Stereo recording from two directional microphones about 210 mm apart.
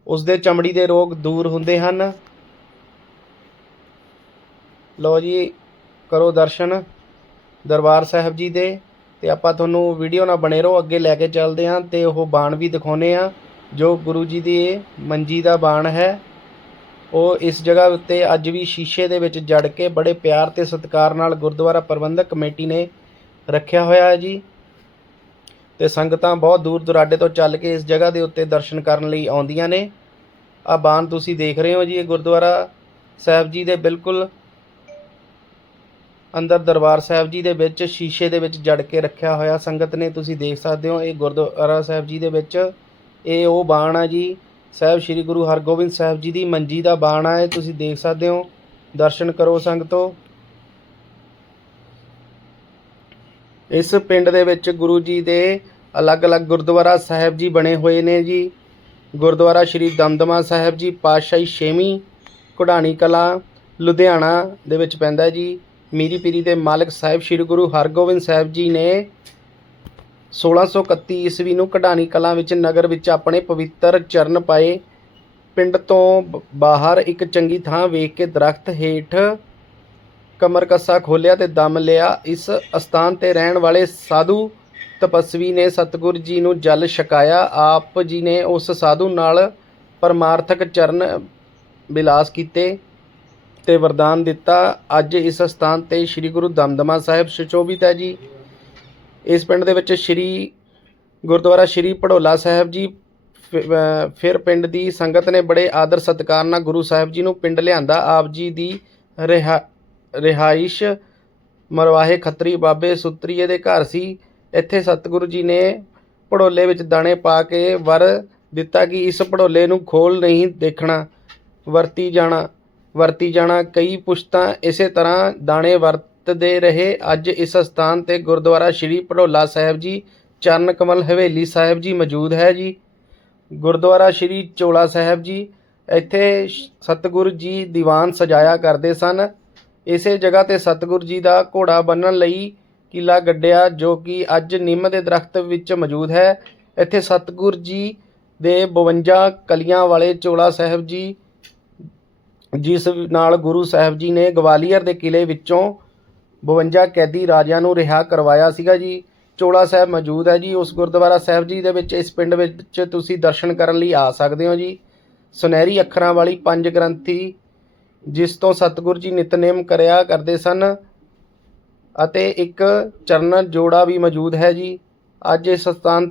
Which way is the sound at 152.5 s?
5° left (ahead or behind).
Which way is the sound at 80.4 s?
5° left (ahead or behind).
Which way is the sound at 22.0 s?
10° left (ahead or behind).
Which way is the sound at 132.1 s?
5° left (ahead or behind).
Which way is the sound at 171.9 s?
5° left (ahead or behind).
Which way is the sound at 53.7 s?
10° left (ahead or behind).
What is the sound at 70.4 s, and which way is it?
Speech, 5° left (ahead or behind).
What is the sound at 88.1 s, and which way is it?
Speech, 5° left (ahead or behind).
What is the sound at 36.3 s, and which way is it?
A man's voice, 10° left (ahead or behind).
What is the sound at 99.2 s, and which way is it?
Speech, 10° left (ahead or behind).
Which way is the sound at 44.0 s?
10° left (ahead or behind).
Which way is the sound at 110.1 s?
5° left (ahead or behind).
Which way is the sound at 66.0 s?
5° left (ahead or behind).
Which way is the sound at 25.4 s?
10° left (ahead or behind).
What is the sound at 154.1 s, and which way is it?
A man's voice, 5° left (ahead or behind).